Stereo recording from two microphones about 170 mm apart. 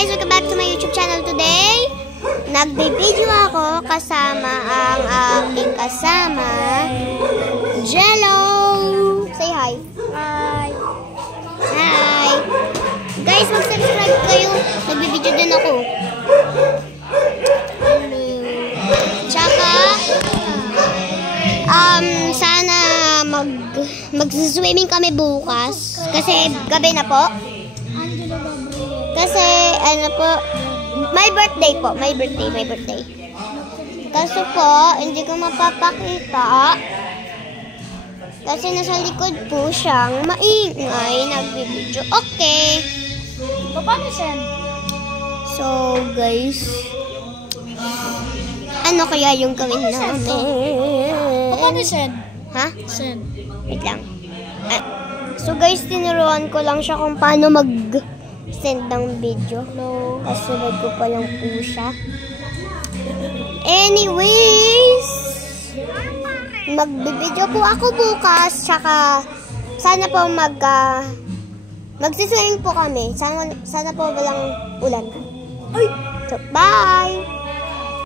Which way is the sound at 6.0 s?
15° right (ahead or behind).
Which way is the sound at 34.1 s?
25° left (ahead or behind).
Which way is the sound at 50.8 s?
25° right (ahead or behind).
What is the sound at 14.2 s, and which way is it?
Speech, 30° left (ahead or behind).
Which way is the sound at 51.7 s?
40° left (ahead or behind).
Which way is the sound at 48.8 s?
Centre (ahead or behind).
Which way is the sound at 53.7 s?
5° left (ahead or behind).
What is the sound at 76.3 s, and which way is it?
A child's voice, 10° right (ahead or behind).